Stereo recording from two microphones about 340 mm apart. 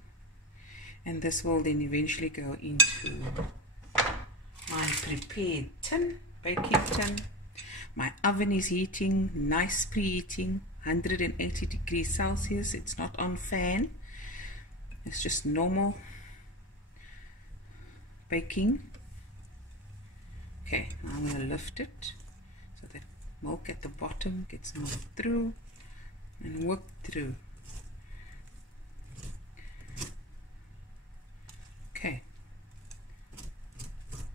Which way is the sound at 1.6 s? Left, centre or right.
Left.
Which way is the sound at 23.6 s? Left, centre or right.
Left.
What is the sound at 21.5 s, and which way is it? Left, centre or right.
Speech, centre.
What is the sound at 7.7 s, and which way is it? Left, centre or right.
Speech, left.